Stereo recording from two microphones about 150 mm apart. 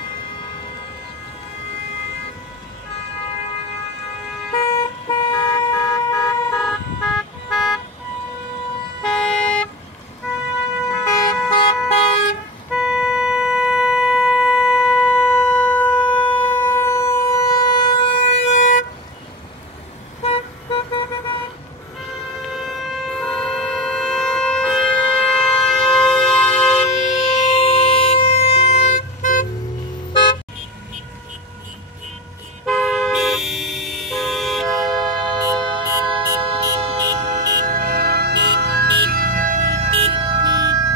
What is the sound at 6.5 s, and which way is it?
Car alarm, centre (ahead or behind).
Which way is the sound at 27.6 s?
40° left (ahead or behind).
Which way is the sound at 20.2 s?
45° left (ahead or behind).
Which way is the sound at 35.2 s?
30° right (ahead or behind).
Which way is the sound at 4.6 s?
25° left (ahead or behind).